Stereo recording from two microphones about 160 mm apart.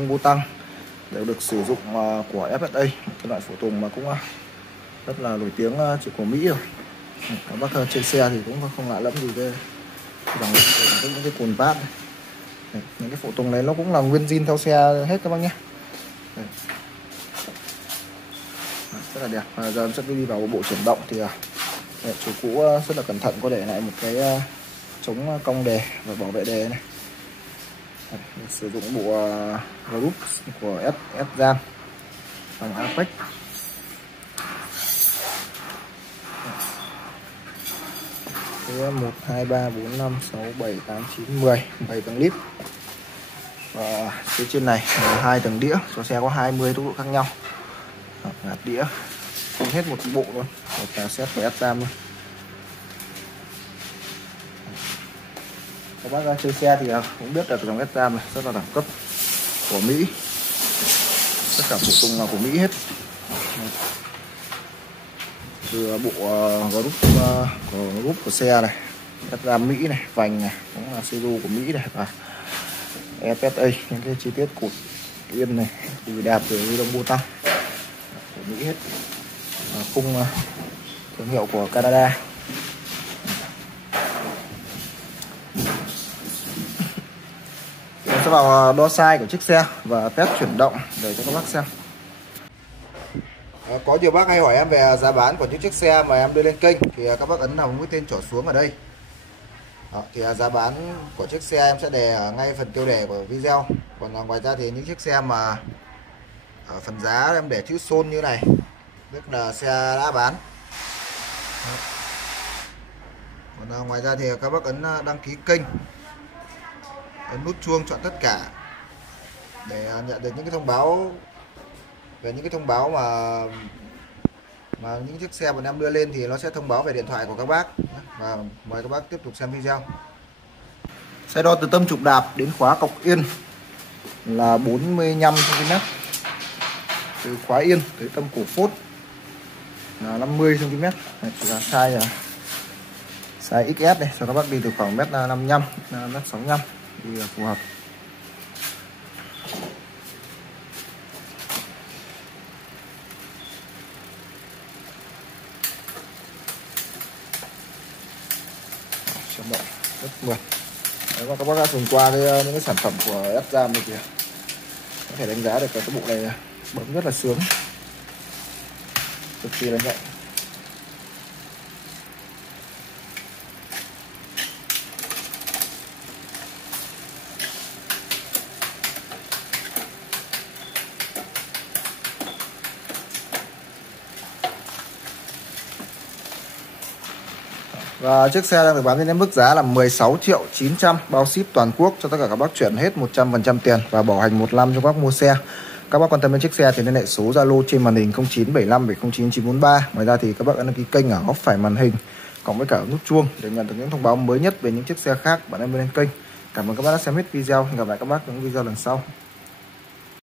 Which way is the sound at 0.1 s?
5° right (ahead or behind).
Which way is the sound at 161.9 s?
30° left (ahead or behind).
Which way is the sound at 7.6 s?
25° left (ahead or behind).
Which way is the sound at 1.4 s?
Centre (ahead or behind).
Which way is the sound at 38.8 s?
20° left (ahead or behind).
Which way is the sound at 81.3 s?
5° left (ahead or behind).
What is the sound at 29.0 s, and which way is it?
Speech, 10° left (ahead or behind).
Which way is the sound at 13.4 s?
15° left (ahead or behind).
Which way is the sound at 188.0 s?
10° left (ahead or behind).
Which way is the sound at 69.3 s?
10° left (ahead or behind).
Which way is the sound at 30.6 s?
10° left (ahead or behind).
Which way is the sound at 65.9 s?
20° left (ahead or behind).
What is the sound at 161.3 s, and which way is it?
Speech, 20° left (ahead or behind).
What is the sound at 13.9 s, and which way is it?
Speech, 5° right (ahead or behind).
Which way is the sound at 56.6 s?
25° right (ahead or behind).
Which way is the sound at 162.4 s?
15° left (ahead or behind).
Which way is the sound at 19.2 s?
5° right (ahead or behind).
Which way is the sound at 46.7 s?
5° left (ahead or behind).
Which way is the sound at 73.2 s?
5° right (ahead or behind).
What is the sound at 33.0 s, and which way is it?
Speech, 10° left (ahead or behind).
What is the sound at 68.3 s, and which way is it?
Speech, 25° left (ahead or behind).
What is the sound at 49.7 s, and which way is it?
Speech, centre (ahead or behind).